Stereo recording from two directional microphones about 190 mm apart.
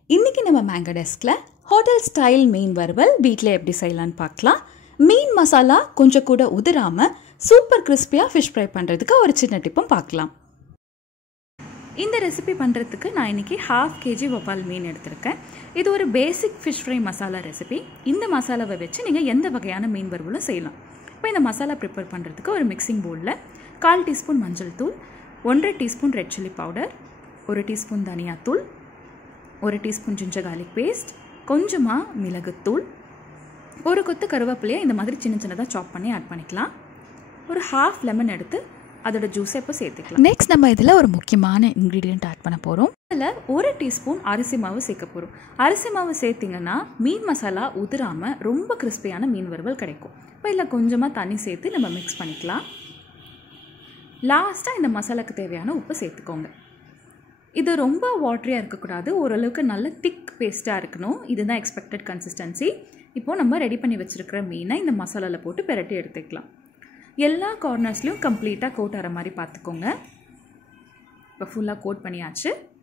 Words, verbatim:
இன்றைக்கி நம்ம mango டெஸ்கில் hotel style மீன் வறுவல் வீட்டில் எப்படி செய்யலான்னு பார்க்கலாம். மீன் மசாலா கொஞ்சம் கூட உதிராமல் சூப்பர் கிறிஸ்பியாக ஃபிஷ் ஃப்ரை பண்ணுறதுக்கு ஒரு சின்ன டிப்பும் பார்க்கலாம். இந்த ரெசிபி பண்ணுறதுக்கு நான் இன்றைக்கி ஹாஃப் கேஜி வவ்வால் மீன் எடுத்திருக்கேன். இது ஒரு பேசிக் ஃபிஷ் ஃப்ரை மசாலா ரெசிபி. இந்த மசாலாவை வச்சு நீங்கள் எந்த வகையான மீன் வறுவலும் செய்யலாம். இப்போ இந்த மசாலா ப்ரிப்பேர் பண்ணுறதுக்கு ஒரு மிக்சிங் பவுலில் கால் டீஸ்பூன் மஞ்சள் தூள், ஒன்றரை டீஸ்பூன் ரெட் சில்லி பவுடர், ஒரு டீஸ்பூன் தனியாத்தூள், ஒரு டீஸ்பூன் ஜிஞ்சர் கார்லிக் பேஸ்ட், கொஞ்சமாக மிளகுத்தூள், ஒரு கொத்து கருவேப்பிலையை இந்த மாதிரி சின்ன சின்னதாக சாப் பண்ணி ஆட் பண்ணிக்கலாம். ஒரு ஹாஃப் லெமன் எடுத்து அதோட ஜூஸை இப்போ சேர்த்துக்கலாம். நெக்ஸ்ட் நம்ம இதில் ஒரு முக்கியமான இன்க்ரீடியன்ட் ஆட் பண்ண போகிறோம். இதில் ஒரு டீஸ்பூன் அரிசி மாவு சேர்க்க போகிறோம். அரிசி மாவு சேர்த்திங்கன்னா மீன் மசாலா உதிராமல் ரொம்ப கிறிஸ்பியான மீன் வறுவல் கிடைக்கும். இப்போ இதில் கொஞ்சமாக தண்ணி சேர்த்து நம்ம மிக்ஸ் பண்ணிக்கலாம். லாஸ்ட்டாக இந்த மசாலாவுக்கு தேவையான உப்பு சேர்த்துக்கோங்க. இது ரொம்ப வாட்டரியாக இருக்கக்கூடாது, ஓரளவுக்கு நல்ல திக் பேஸ்ட்டாக இருக்கணும். இதுதான் எக்ஸ்பெக்டட் கன்சிஸ்டன்சி. இப்போது நம்ம ரெடி பண்ணி வச்சுருக்கிற மீனை இந்த மசாலாவில் போட்டு பெரட்டி எடுத்துக்கலாம். எல்லா கார்னர்ஸ்லையும் கம்ப்ளீட்டாக கோட் ஆகிற மாதிரி பார்த்துக்கோங்க. இப்போ ஃபுல்லாக கோட் பண்ணியாச்சு.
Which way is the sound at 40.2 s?
60° left (ahead or behind).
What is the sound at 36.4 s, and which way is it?
A woman's voice, 10° left (ahead or behind).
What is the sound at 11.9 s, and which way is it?
A woman's voice, 5° left (ahead or behind).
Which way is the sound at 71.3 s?
10° left (ahead or behind).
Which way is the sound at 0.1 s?
40° left (ahead or behind).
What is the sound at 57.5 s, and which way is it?
A woman's voice, 10° left (ahead or behind).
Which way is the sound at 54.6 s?
10° left (ahead or behind).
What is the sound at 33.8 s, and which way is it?
A woman's voice, 10° left (ahead or behind).